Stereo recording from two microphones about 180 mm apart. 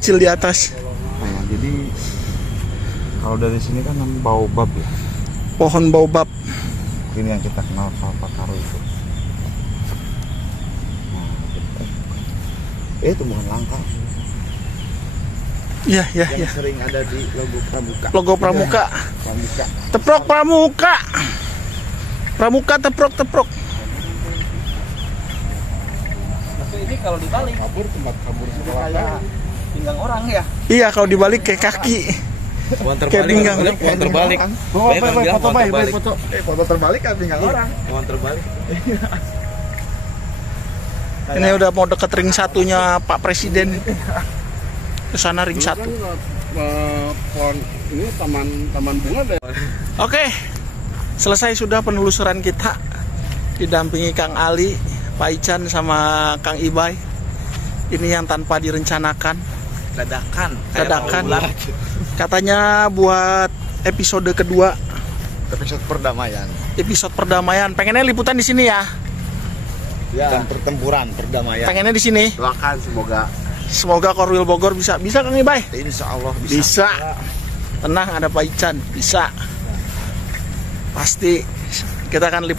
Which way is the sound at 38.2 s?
30° left (ahead or behind).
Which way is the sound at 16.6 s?
55° left (ahead or behind).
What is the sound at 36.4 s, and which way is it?
Speech, 50° left (ahead or behind).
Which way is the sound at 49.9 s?
10° left (ahead or behind).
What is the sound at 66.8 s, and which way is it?
Speech, centre (ahead or behind).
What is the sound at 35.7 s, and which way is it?
Speech, 25° right (ahead or behind).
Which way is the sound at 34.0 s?
55° right (ahead or behind).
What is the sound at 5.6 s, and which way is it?
A man's voice, 20° right (ahead or behind).